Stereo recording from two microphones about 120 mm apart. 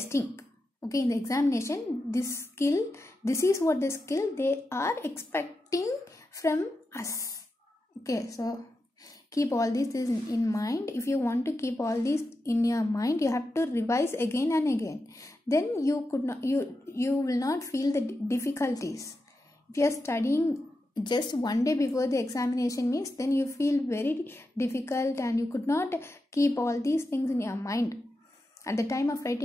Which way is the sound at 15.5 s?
25° left (ahead or behind).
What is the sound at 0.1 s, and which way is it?
A woman's voice, 25° left (ahead or behind).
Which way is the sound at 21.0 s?
35° left (ahead or behind).